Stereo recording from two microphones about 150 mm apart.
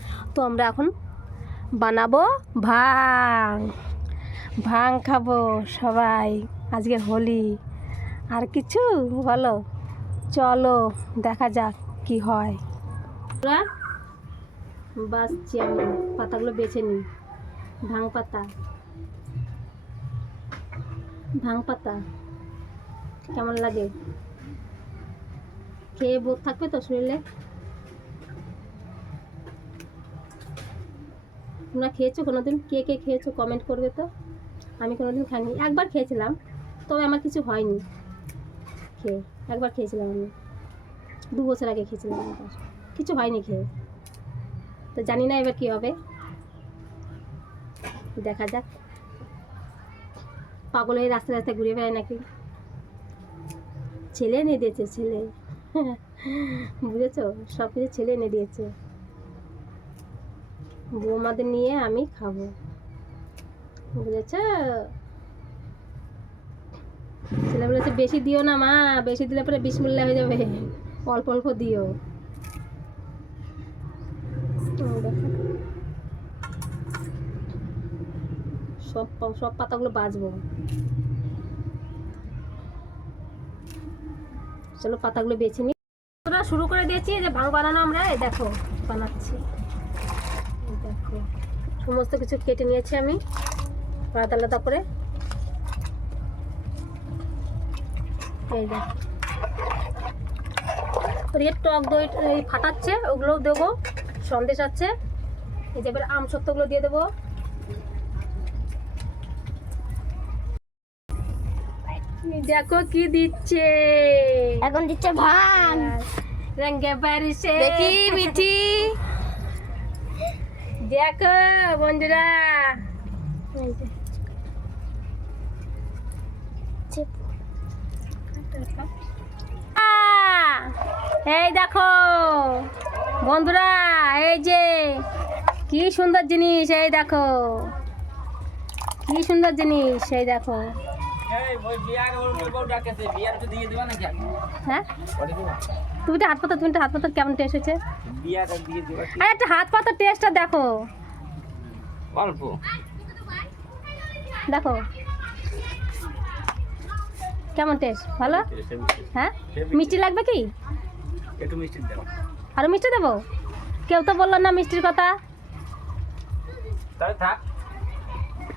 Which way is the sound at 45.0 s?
35° left (ahead or behind).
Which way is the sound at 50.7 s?
30° left (ahead or behind).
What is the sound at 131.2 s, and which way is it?
A woman's voice, 15° left (ahead or behind).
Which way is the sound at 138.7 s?
15° right (ahead or behind).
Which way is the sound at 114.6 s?
30° left (ahead or behind).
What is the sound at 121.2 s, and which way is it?
Speech, 65° left (ahead or behind).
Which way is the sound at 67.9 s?
30° left (ahead or behind).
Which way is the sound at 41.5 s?
30° left (ahead or behind).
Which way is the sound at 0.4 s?
20° left (ahead or behind).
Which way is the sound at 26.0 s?
30° left (ahead or behind).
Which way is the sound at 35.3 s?
30° left (ahead or behind).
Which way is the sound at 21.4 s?
35° left (ahead or behind).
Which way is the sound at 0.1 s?
45° left (ahead or behind).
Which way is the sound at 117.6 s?
20° left (ahead or behind).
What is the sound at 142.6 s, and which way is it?
Speech, 50° left (ahead or behind).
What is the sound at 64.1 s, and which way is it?
A woman's voice, 30° left (ahead or behind).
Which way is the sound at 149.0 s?
5° left (ahead or behind).